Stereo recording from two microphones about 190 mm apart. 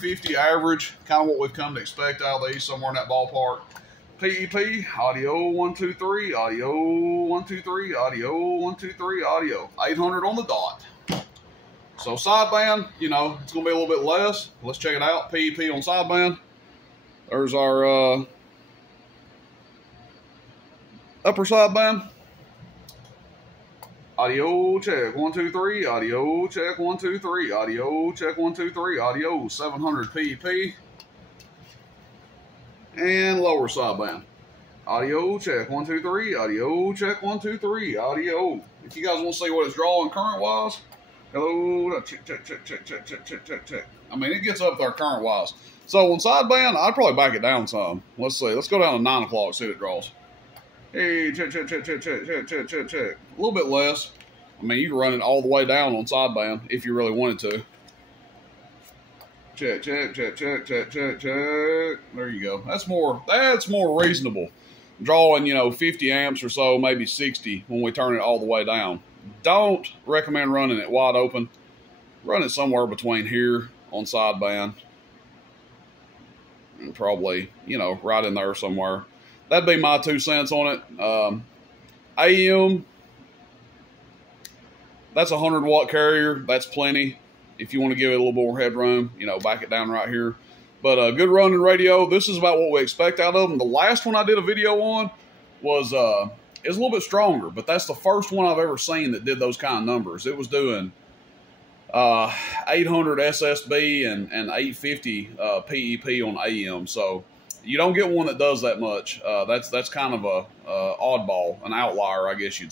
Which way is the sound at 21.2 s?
10° right (ahead or behind).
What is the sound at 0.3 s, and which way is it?
Speech, centre (ahead or behind).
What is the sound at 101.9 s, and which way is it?
Speech, 10° right (ahead or behind).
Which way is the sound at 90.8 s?
15° right (ahead or behind).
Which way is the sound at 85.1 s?
15° right (ahead or behind).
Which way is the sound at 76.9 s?
15° right (ahead or behind).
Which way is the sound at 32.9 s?
Centre (ahead or behind).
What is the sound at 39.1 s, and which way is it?
Speech, centre (ahead or behind).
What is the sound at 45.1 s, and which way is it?
Speech, 20° right (ahead or behind).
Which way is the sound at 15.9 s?
15° right (ahead or behind).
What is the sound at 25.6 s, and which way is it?
Speech, 10° right (ahead or behind).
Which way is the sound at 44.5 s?
20° right (ahead or behind).